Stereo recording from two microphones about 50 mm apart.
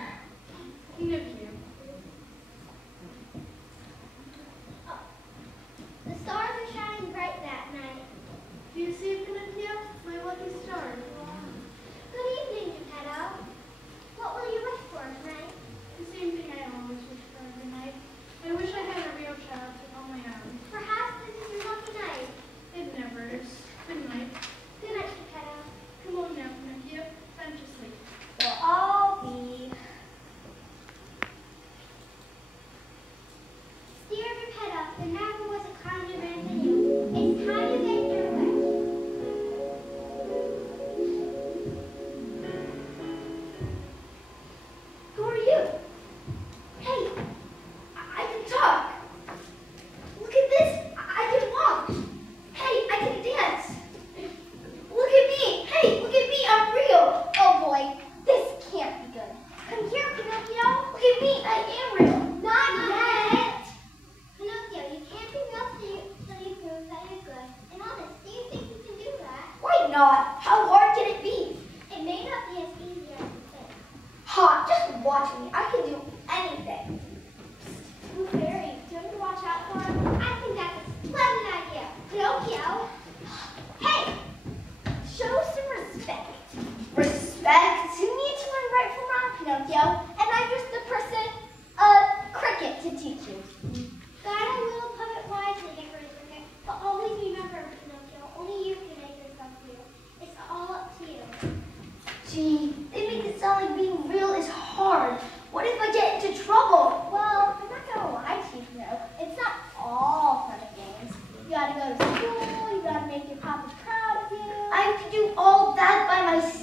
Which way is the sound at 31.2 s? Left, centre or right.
Centre.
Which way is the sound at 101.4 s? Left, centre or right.
Right.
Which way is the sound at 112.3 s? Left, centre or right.
Centre.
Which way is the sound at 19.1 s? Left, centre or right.
Centre.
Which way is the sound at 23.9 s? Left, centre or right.
Centre.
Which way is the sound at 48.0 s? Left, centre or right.
Centre.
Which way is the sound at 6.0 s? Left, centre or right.
Centre.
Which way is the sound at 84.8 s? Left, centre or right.
Centre.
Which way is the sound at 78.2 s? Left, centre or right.
Centre.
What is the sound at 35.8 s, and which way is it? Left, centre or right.
Music, centre.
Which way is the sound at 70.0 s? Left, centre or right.
Centre.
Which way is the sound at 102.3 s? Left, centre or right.
Centre.